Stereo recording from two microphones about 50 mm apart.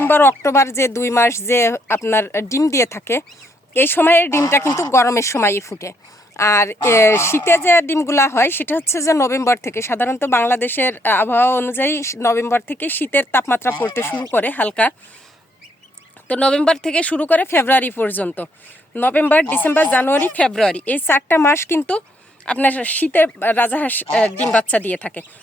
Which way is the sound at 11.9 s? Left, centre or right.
Left.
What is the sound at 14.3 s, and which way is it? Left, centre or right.
Speech, left.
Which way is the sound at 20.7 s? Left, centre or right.
Left.